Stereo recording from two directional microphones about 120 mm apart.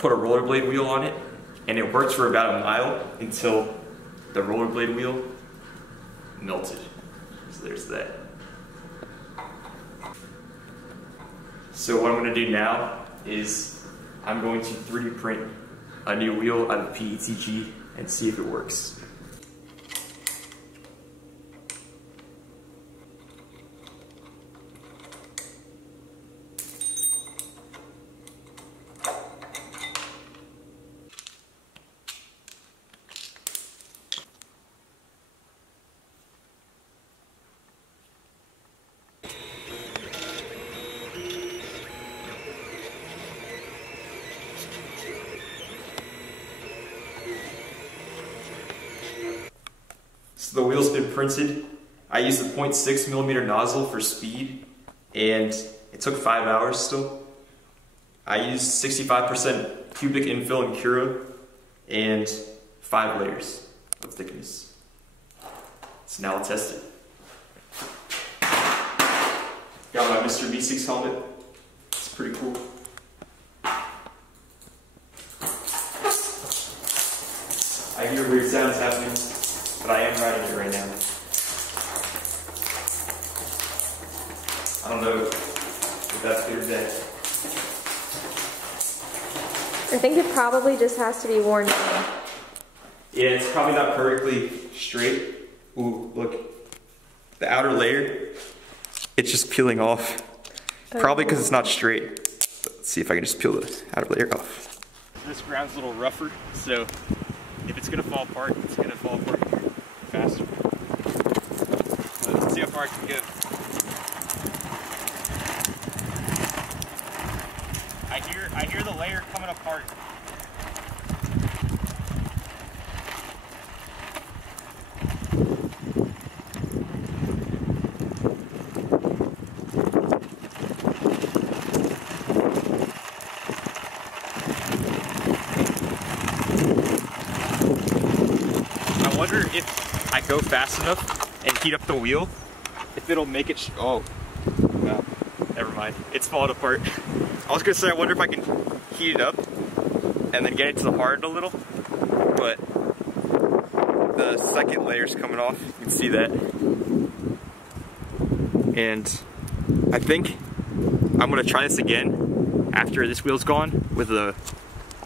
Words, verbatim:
put a rollerblade wheel on it, and it works for about a mile until the rollerblade wheel melted. So there's that. So what I'm going to do now is I'm going to three D print a new wheel out of P E T G and see if it works. So the wheel's been printed. I used a point six millimeter nozzle for speed, and it took five hours still. I used sixty-five percent cubic infill and Cura, and five layers of thickness. So now I'll test it. Got my Mister V six helmet. It's pretty cool. I hear weird sounds happening, but I am riding it right now. I don't know if that's good or bad. I think it probably just has to be worn down. Yeah, it's probably not perfectly straight. Ooh, look. The outer layer, it's just peeling off. Oh. Probably because it's not straight. Let's see if I can just peel the outer layer off. This ground's a little rougher, so if it's gonna fall apart, it's gonna fall apart faster. Let's see how far I can go. I hear I hear the layer coming apart. I wonder if I go fast enough and heat up the wheel, if it'll make it. Sh oh, no, never mind. It's falling apart. I was gonna say I wonder if I can heat it up and then get it to the hard a little, but the second layer's coming off. You can see that, and I think I'm gonna try this again after this wheel's gone with the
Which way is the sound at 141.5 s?
Centre (ahead or behind).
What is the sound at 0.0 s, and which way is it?
A man's voice, centre (ahead or behind).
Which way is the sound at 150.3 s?
10° right (ahead or behind).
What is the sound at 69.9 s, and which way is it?
A man's voice, centre (ahead or behind).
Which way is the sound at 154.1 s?
15° right (ahead or behind).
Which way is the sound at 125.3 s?
5° right (ahead or behind).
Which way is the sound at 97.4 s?
5° right (ahead or behind).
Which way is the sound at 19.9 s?
Centre (ahead or behind).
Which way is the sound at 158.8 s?
10° right (ahead or behind).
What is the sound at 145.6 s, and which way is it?
Speech, 5° right (ahead or behind).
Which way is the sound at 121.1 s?
5° right (ahead or behind).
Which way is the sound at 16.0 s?
10° left (ahead or behind).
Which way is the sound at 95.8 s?
10° right (ahead or behind).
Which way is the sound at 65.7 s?
10° right (ahead or behind).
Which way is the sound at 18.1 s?
35° left (ahead or behind).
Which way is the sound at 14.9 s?
15° right (ahead or behind).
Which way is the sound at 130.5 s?
Centre (ahead or behind).